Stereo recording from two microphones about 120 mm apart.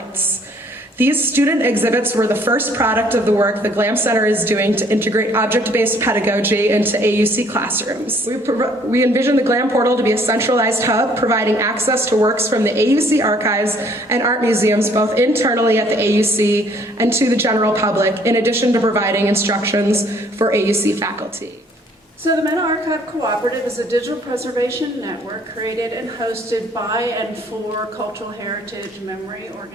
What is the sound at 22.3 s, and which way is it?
A woman's voice, 30° right (ahead or behind).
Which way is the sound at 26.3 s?
25° right (ahead or behind).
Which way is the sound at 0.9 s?
20° right (ahead or behind).